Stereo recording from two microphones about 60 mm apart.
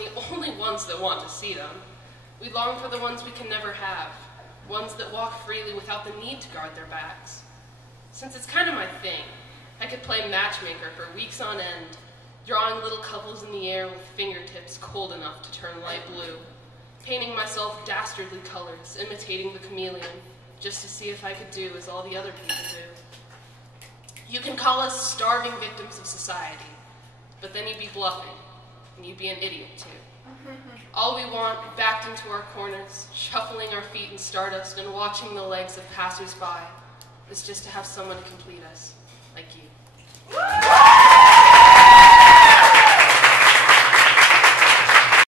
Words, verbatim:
the only ones that want to see them. We long for the ones we can never have, ones that walk freely without the need to guard their backs. Since it's kind of my thing, I could play matchmaker for weeks on end, drawing little couples in the air with fingertips cold enough to turn light blue, painting myself dastardly colors, imitating the chameleon, just to see if I could do as all the other people do. You can call us starving victims of society, but then you'd be bluffing, and you'd be an idiot too. All we want, backed into our corners, shuffling our feet in stardust and watching the legs of passers-by, is just to have someone to complete us, like you.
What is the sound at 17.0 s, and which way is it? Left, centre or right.
A woman's voice, left.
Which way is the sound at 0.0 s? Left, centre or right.
Left.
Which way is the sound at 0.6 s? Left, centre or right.
Left.